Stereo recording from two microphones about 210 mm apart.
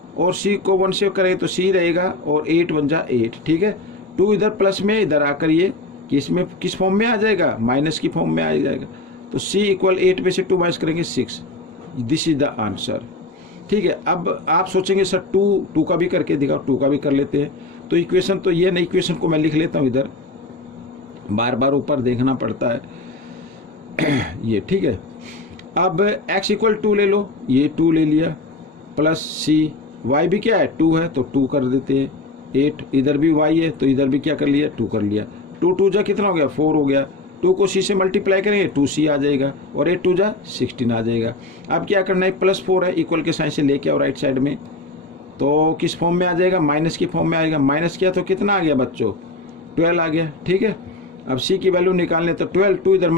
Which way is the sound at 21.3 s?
35° right (ahead or behind).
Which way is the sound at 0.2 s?
40° right (ahead or behind).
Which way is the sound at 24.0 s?
40° right (ahead or behind).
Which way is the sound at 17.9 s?
40° right (ahead or behind).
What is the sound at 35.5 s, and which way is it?
Speech, 40° right (ahead or behind).